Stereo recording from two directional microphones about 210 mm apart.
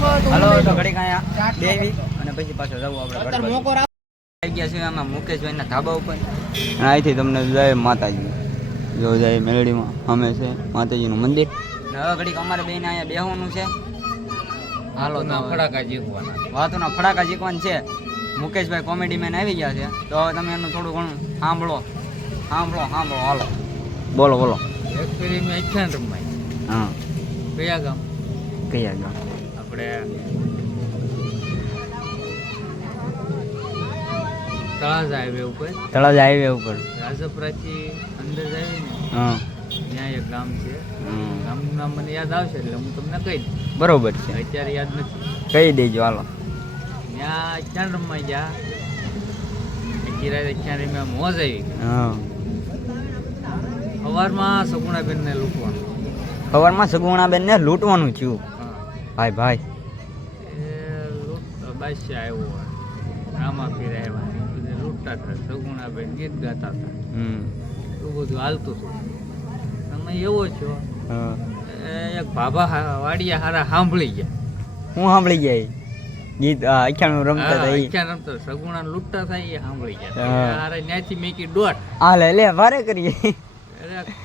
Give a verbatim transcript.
હાલો તો ઘડી કાંઈ દેવી અને પછી પાછો જવું આપણે મોકો આવી ગયા છે આમાં મુકેશભાઈના ધાબા ઉપર અને અહીંથી તમને જય માતાજી જો જય મેલડીમાં અમે છે માતાજીનું મંદિર હવે ઘડીક અમારે બેને અહીંયા બેહવાનું છે. હાલો તો ફડાકા જીકવાના વાતોના ફડાકા જીકવાના છે. મુકેશભાઈ કોમેડી મેન આવી ગયા છે તો હવે તમે એનું થોડું ઘણું સાંભળો સાંભળો સાંભળો હાલો બોલો બોલો. એકચુઅલી મેં ઈચ્છા ને રમાય હા કયા ગામ કયા ગામ આપણે તળાજા હાઈવે ઉપર તળાજા હાઈવે ઉપર રાજપરાથી અંદર જાય ને હા ત્યાં એક ગામ છે. ગામનું નામ મને યાદ આવશે એટલે હું તમને કહી દઉં. બરોબર છે અત્યારે યાદ નથી કહી દેજો હાલો. ત્યાં ક્યાં રમવા ગયા કિરાય ક્યાં રમ્યા મોજ આવી. હા સવારમાં સગુણાબેન ને લૂંટવાનું સવારમાં સગુણાબેન ને લૂંટવાનું થયું. ભાઈ ભાઈ એ લૂંટ બાદશાહ આવ્યો આમાં ફેરા આવ્યા બધે લૂંટતા હતા. સગુણાબેન ગીત ગાતા હતા એવું બધું હાલતું હતું. તમે એવો છો એક બાબા વાડિયા હારા સાંભળી ગયા. હું સાંભળી ગયા ગીત અખ્યાણું રમતા હતા અખ્યાણ રમતા સગુણા લૂંટતા થાય એ સાંભળી ગયા. હારે ન્યાથી મેકી દોઢ હાલે લે વારે કરીએ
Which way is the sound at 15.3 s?
55° right (ahead or behind).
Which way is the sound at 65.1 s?
5° right (ahead or behind).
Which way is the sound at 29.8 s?
Centre (ahead or behind).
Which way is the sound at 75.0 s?
10° left (ahead or behind).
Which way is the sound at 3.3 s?
30° right (ahead or behind).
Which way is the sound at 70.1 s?
5° right (ahead or behind).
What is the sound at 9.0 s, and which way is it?
Speech, 25° right (ahead or behind).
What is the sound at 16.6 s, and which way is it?
Speech, centre (ahead or behind).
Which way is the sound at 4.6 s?
Centre (ahead or behind).